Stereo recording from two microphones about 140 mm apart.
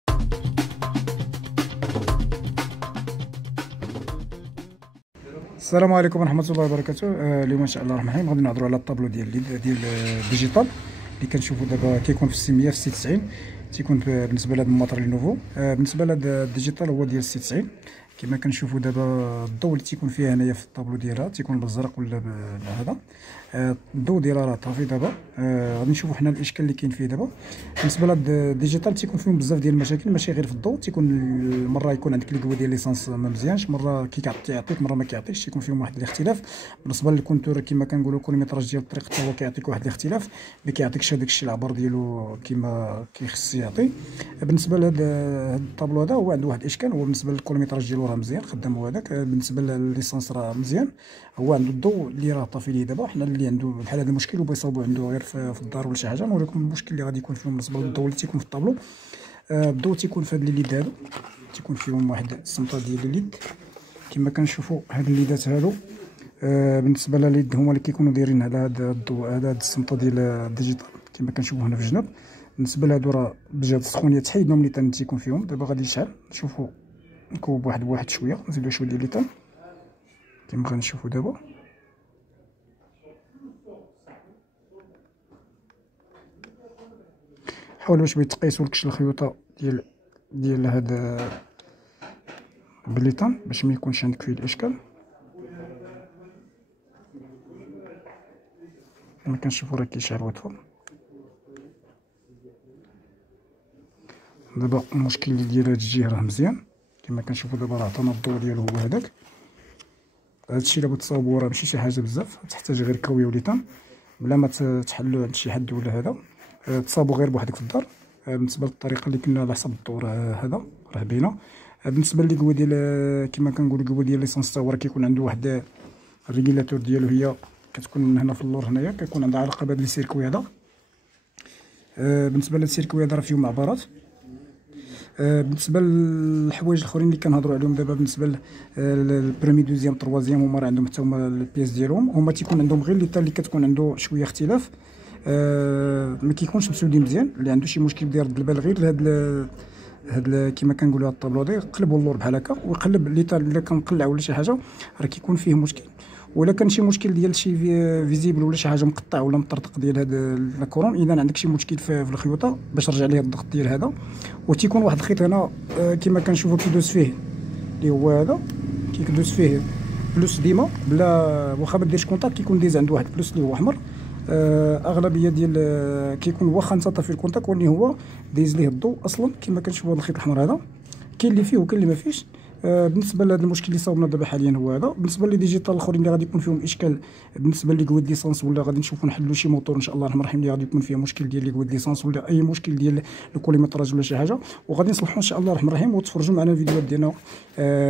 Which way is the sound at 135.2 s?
10° right (ahead or behind).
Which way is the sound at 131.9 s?
10° right (ahead or behind).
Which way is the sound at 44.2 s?
25° right (ahead or behind).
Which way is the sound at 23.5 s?
20° right (ahead or behind).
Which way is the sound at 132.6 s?
Centre (ahead or behind).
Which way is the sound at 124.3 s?
20° right (ahead or behind).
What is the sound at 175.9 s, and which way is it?
Speech, 15° right (ahead or behind).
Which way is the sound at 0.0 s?
Centre (ahead or behind).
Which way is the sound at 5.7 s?
10° right (ahead or behind).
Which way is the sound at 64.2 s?
10° right (ahead or behind).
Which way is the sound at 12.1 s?
10° right (ahead or behind).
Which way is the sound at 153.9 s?
5° right (ahead or behind).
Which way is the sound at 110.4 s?
20° left (ahead or behind).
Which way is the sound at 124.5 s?
5° left (ahead or behind).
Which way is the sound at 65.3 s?
35° left (ahead or behind).